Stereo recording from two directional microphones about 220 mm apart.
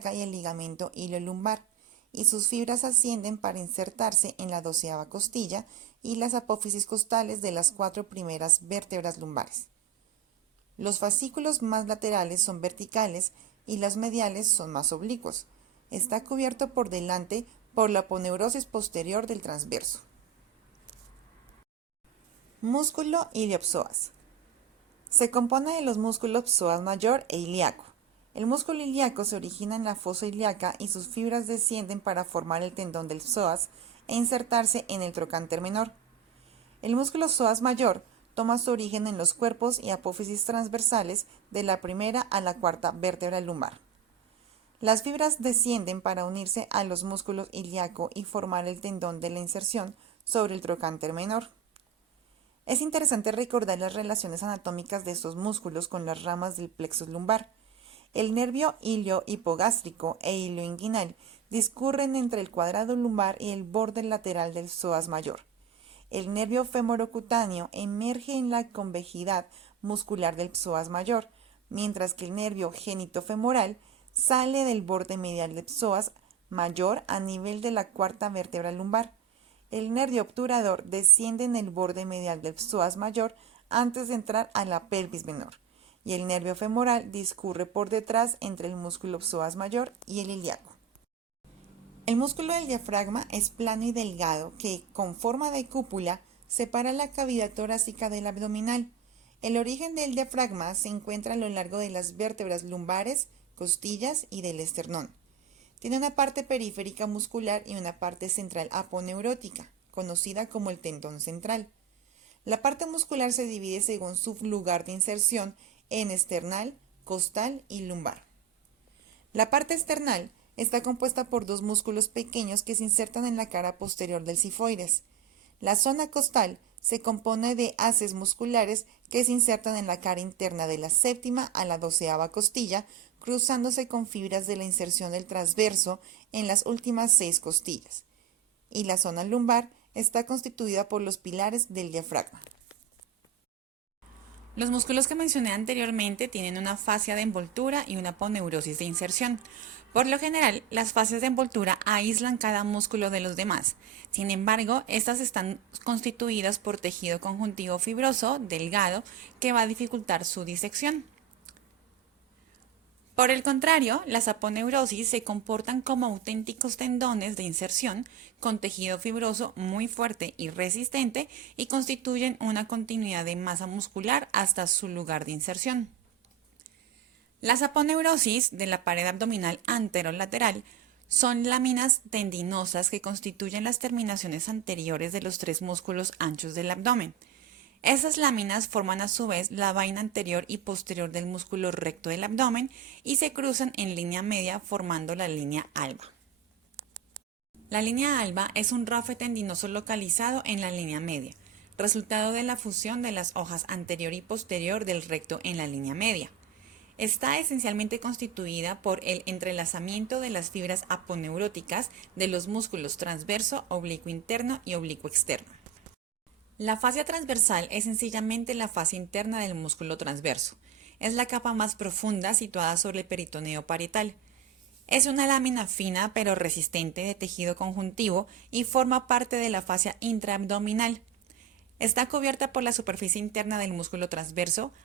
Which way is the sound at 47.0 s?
25° right (ahead or behind).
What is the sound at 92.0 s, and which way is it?
A woman's voice, 25° right (ahead or behind).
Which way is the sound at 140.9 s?
40° right (ahead or behind).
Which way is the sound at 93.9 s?
30° right (ahead or behind).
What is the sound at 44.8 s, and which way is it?
Speech, 25° right (ahead or behind).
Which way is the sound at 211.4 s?
35° right (ahead or behind).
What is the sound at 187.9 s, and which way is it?
A woman's voice, 40° right (ahead or behind).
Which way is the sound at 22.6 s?
35° right (ahead or behind).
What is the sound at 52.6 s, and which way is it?
A woman's voice, 25° right (ahead or behind).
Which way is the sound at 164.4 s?
40° right (ahead or behind).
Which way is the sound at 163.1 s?
40° right (ahead or behind).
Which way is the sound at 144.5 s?
35° right (ahead or behind).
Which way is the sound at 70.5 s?
30° right (ahead or behind).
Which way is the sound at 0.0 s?
35° right (ahead or behind).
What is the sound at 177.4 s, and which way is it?
Speech, 45° right (ahead or behind).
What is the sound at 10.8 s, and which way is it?
A woman's voice, 35° right (ahead or behind).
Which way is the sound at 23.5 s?
30° right (ahead or behind).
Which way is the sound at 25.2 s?
30° right (ahead or behind).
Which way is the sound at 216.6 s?
35° right (ahead or behind).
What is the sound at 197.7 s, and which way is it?
A woman's voice, 35° right (ahead or behind).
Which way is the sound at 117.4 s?
35° right (ahead or behind).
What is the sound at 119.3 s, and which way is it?
A woman's voice, 40° right (ahead or behind).